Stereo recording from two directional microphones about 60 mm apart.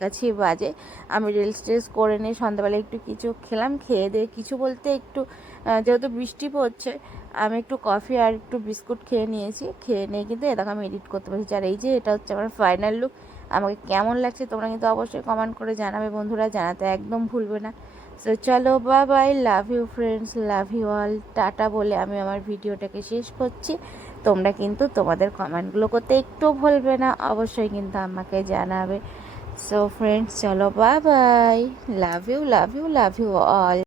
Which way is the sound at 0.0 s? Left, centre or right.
Centre.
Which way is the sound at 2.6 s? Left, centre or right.
Right.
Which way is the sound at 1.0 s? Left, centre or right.
Right.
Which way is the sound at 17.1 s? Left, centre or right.
Right.